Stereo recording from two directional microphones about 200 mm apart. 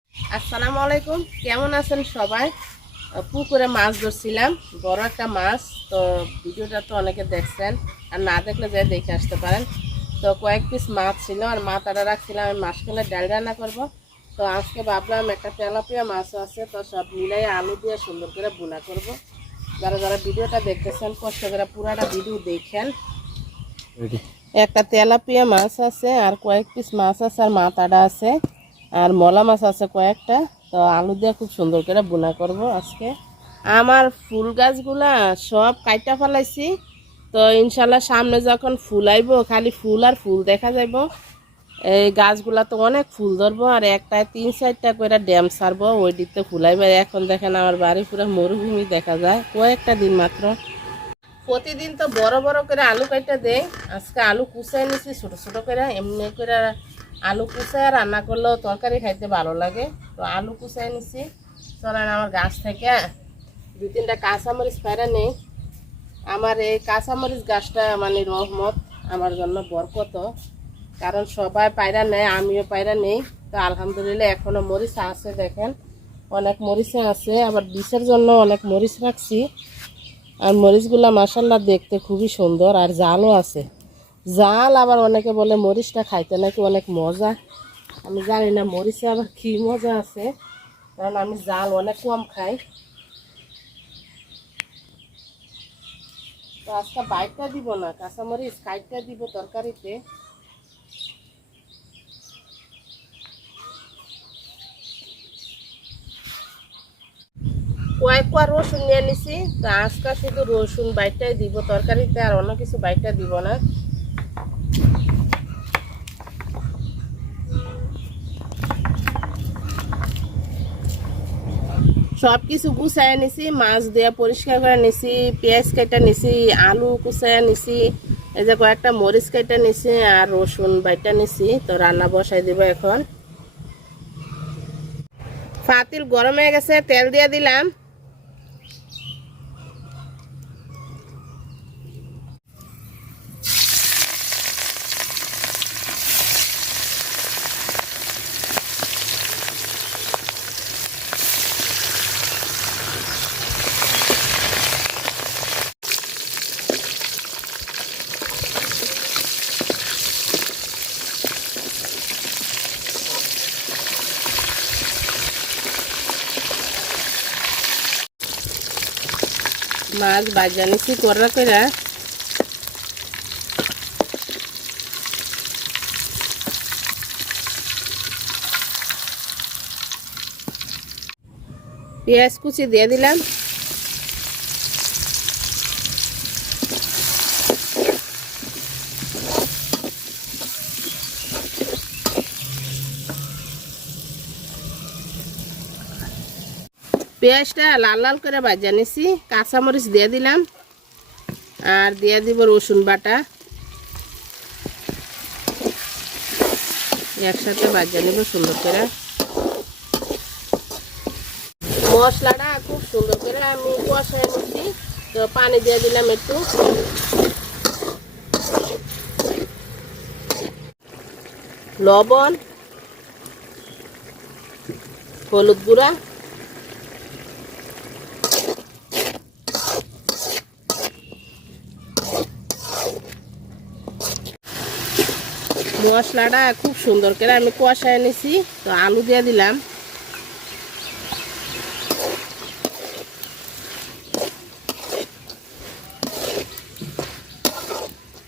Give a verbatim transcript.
আসসালামু আলাইকুম, কেমন আছেন সবাই? পুকুরে মাছ ধরছিলাম, বড় একটা মাছ। তো ভিডিওটা তো অনেকে দেখছেন, আর না দেখলে যাই দেখে আসতে পারেন। তো কয়েক পিস মাছ ছিল, আর মাথাটা রাখছিলাম আমি মাছগুলো ডাল রান্না করবো। তো আজকে ভাবলাম একটা তেলাপিয়া মাছও আছে, তো সব মিলাই আলু দিয়ে সুন্দর করে বোনা করব। যারা যারা ভিডিওটা দেখতেছেন কষ্ট করে পুরাটা ভিডিও দেখেন। একটা তেলাপিয়া মাছ আছে, আর কয়েক পিস মাছ আছে, আর মাথাটা আছে, আর মলা মাছ আছে কয়েকটা। তো আলু দিয়ে খুব সুন্দর করে বোনা করব আজকে। আমার ফুল গাছগুলা সব কাইটা ফেলাইছি, তো ইনশাল্লাহ সামনে যখন ফুল আইব খালি ফুল আর ফুল দেখা যাইব। এই গাছগুলা তো অনেক ফুল ধরবো, আর একটায় তিন চারটা করে ড্যাম ছাড়বো, ওই দিকতে ফুল আইব। এখন দেখেন আমার বাড়ি পুরো মরুভূমি দেখা যায়, কয়েকটা দিন মাত্র। প্রতিদিন তো বড় বড় করে আলু কাইটা দেয়, আজকে আলু কুচাই নিছি ছোটো ছোটো করে। এমনি করে আলু কুচাই রান্না করলেও তরকারি খাইতে ভালো লাগে, তো আলু কুচাই নিছি। চলেন আমার গাছ থেকে দুই তিনটা কাঁচামরিচ ফেরা নেই। আমার এই কাঁচামরিচ গাছটা মানে রহমত আমার জন্য, বরকত। কারণ সবাই পায়রা নেয়, আমিও পায়রা নেই। তো আলহামদুলিল্লাহ এখনও মরিচ আছে, দেখেন অনেক মরিচে আছে। আবার বিষের জন্য অনেক মরিচ রাখছি, আর মরিচগুলো মাশাআল্লাহ দেখতে খুবই সুন্দর, আর জালও আছে। জাল আবার অনেকে বলে মরিচটা খাইতে নাকি অনেক মজা। আমি জানি না মরিচে আবার কী মজা আছে, কারণ আমি জাল অনেক কম খাই। তো আজকে বাইকটা দিব না, কাঁচামরিচ কাইটটা দিব তরকারিতে। কয়েক কোয়া রসুন নিয়ে নিছি, তো আজকে শুধু রসুন বাইটটাই দিব তরকারিতে, আর অন্য কিছু বাইটটা দিব না। সব কিছু গুছাই নিছি, মাছ দিয়ে পরিষ্কার করে নিছি, পেঁয়াজ কেটে নিছি, আলু কুচাই নিছি, এই যে কয়েকটা মরিচ কেটে নিছি, আর রসুন বাইটা নিছি। তো রান্না বসাই দিব এখন। পাতিল গরম হয়ে গেছে, তেল দিয়ে দিলাম। মাছ ভাজা নিচ্ছি কড়া করে। পেঁয়াজ কুচি দিয়ে দিলাম। পেঁয়াজটা লাল লাল করে ভাজা নিছি, কাঁচামরিচ দিয়ে দিলাম, আর দিয়ে দিব রসুন বাটা। একসাথে ভাজা নিব সুন্দর করে। মশলাটা খুব সুন্দর করে আমি কষাই নিচ্ছি, তো পানি দিয়ে দিলাম একটু। লবণ, হলুদ গুঁড়া, মশলাটা খুব সুন্দর করে আমি কষাই নিছি। তো আলু দিয়ে দিলাম।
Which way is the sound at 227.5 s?
10° left (ahead or behind).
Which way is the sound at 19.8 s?
Centre (ahead or behind).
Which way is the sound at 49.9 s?
55° right (ahead or behind).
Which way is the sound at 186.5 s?
15° left (ahead or behind).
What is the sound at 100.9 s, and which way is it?
Bird, 60° left (ahead or behind).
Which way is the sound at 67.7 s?
Centre (ahead or behind).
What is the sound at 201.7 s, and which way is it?
Speech, 55° right (ahead or behind).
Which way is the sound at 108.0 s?
Centre (ahead or behind).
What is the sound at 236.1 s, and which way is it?
Speech, 55° right (ahead or behind).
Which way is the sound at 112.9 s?
Centre (ahead or behind).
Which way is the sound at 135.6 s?
50° right (ahead or behind).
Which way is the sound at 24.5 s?
35° right (ahead or behind).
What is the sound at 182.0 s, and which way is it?
Speech, 50° right (ahead or behind).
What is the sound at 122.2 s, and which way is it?
A woman's voice, 35° right (ahead or behind).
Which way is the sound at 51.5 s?
Centre (ahead or behind).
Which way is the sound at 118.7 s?
10° right (ahead or behind).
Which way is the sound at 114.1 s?
5° left (ahead or behind).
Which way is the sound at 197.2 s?
55° right (ahead or behind).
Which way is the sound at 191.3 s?
5° left (ahead or behind).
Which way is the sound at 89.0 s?
20° right (ahead or behind).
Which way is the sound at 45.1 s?
30° right (ahead or behind).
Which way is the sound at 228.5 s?
5° left (ahead or behind).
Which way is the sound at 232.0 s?
10° left (ahead or behind).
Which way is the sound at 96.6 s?
15° right (ahead or behind).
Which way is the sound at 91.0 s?
15° right (ahead or behind).